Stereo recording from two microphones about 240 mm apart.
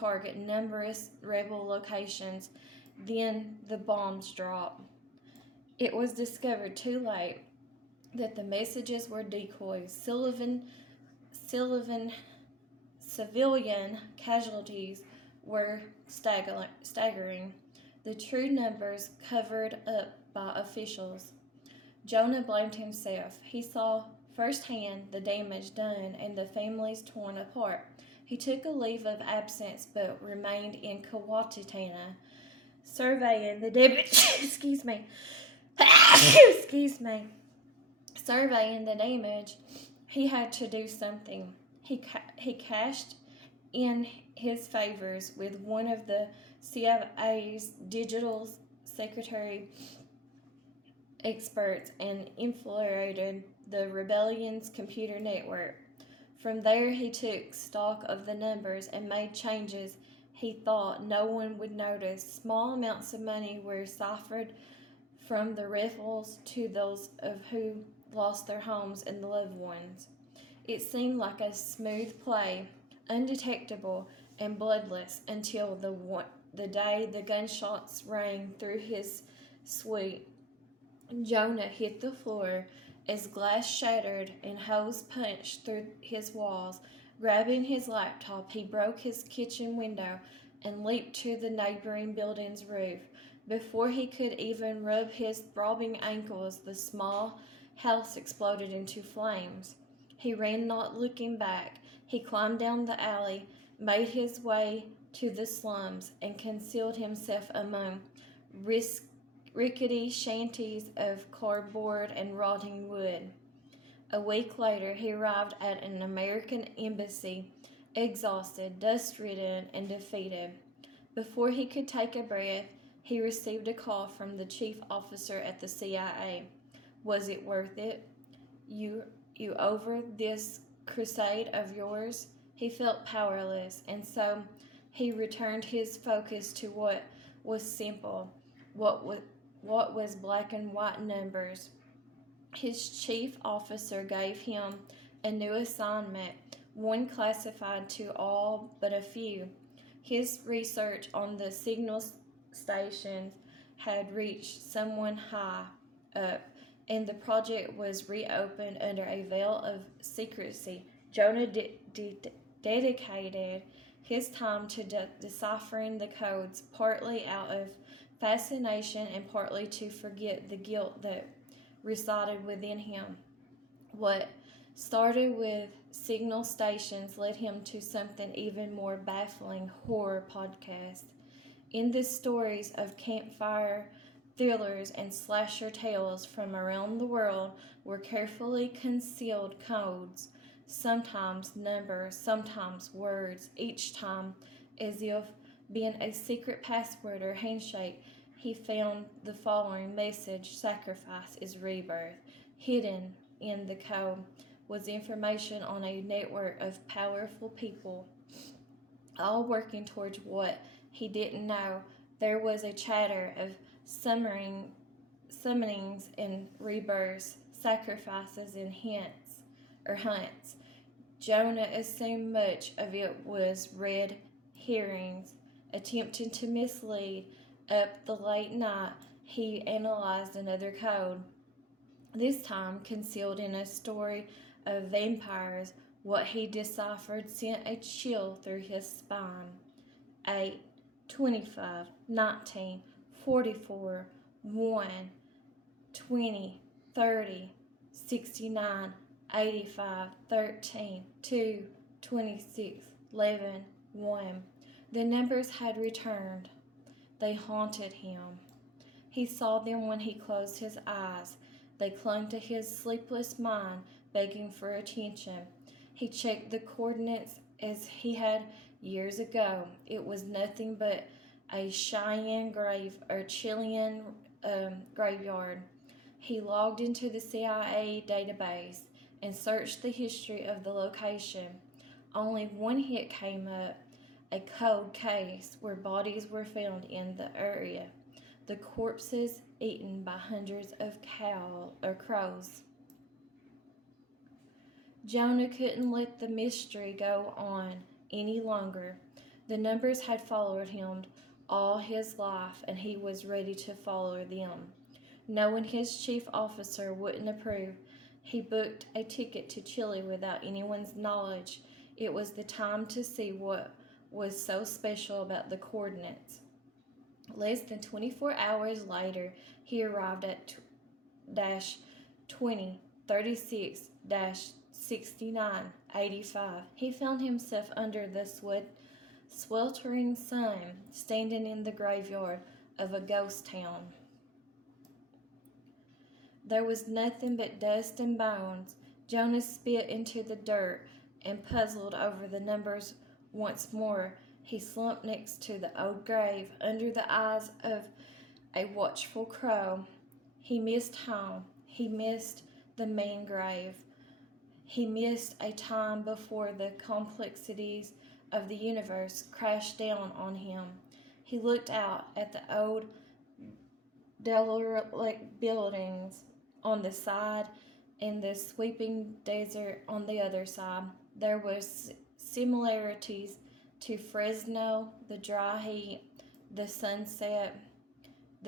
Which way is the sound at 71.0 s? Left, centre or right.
Right.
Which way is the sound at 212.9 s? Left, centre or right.
Right.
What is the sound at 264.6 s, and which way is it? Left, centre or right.
A woman's voice, right.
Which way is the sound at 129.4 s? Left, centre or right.
Right.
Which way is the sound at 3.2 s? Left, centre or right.
Centre.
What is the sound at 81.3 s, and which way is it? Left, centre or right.
Speech, centre.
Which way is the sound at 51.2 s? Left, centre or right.
Centre.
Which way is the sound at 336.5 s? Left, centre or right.
Right.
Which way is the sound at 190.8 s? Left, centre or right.
Right.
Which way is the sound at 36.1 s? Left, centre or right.
Centre.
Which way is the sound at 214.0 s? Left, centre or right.
Right.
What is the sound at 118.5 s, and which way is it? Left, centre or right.
A woman's voice, right.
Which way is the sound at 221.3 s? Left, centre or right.
Right.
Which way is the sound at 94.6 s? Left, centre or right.
Right.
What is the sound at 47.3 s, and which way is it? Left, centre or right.
Speech, right.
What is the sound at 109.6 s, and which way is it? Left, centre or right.
A woman's voice, right.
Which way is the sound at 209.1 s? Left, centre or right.
Right.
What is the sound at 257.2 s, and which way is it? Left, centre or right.
A woman's voice, right.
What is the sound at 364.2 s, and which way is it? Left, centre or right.
A woman's voice, centre.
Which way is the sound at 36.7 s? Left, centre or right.
Centre.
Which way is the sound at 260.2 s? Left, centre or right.
Right.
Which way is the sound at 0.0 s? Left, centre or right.
Right.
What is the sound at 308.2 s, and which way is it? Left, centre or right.
A woman's voice, right.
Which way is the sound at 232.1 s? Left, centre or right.
Centre.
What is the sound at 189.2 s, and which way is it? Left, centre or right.
A woman's voice, right.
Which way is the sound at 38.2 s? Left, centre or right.
Right.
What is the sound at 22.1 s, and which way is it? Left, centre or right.
A woman's voice, right.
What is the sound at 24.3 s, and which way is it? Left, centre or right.
A woman's voice, right.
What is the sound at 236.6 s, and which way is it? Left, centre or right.
A woman's voice, right.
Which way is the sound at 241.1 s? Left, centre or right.
Right.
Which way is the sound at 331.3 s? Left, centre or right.
Right.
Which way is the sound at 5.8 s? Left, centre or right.
Centre.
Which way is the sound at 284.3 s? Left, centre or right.
Right.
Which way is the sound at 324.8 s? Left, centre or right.
Right.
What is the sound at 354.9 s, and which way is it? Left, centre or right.
A woman's voice, right.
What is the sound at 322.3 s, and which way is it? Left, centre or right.
A woman's voice, right.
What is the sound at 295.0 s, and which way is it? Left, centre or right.
A woman's voice, right.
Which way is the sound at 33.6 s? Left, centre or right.
Centre.